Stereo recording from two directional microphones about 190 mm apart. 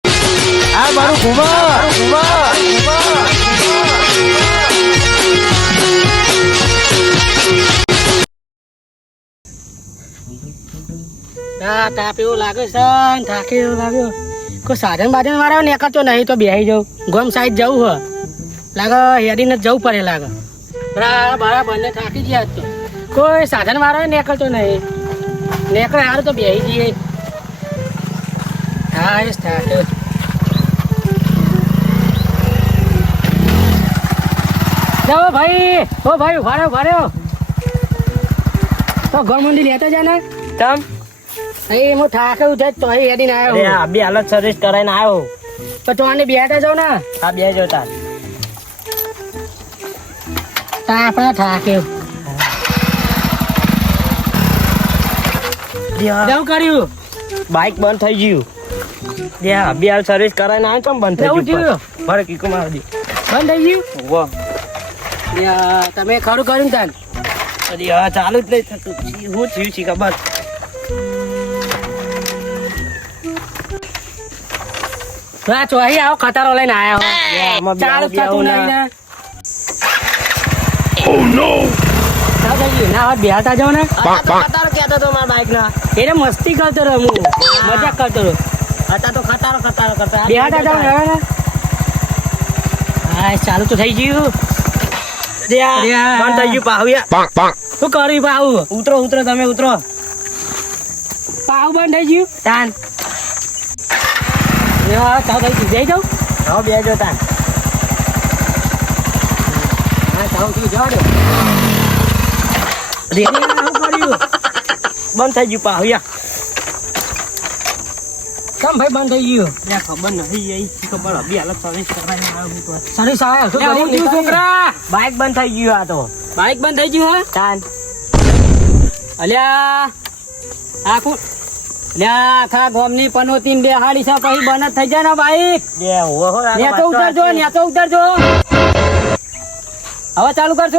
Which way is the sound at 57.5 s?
15° left (ahead or behind).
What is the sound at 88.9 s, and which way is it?
Speech, 25° left (ahead or behind).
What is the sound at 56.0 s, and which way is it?
Speech, 5° left (ahead or behind).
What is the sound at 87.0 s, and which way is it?
Speech, centre (ahead or behind).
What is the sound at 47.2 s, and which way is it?
Speech, 15° left (ahead or behind).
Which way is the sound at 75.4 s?
5° right (ahead or behind).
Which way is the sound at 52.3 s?
5° left (ahead or behind).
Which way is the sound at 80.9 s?
Centre (ahead or behind).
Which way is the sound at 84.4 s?
25° left (ahead or behind).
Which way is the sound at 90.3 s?
10° right (ahead or behind).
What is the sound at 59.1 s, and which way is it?
Speech, 5° left (ahead or behind).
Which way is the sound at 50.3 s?
5° left (ahead or behind).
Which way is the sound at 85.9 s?
10° right (ahead or behind).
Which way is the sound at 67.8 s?
Centre (ahead or behind).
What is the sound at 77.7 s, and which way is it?
Speech, 10° right (ahead or behind).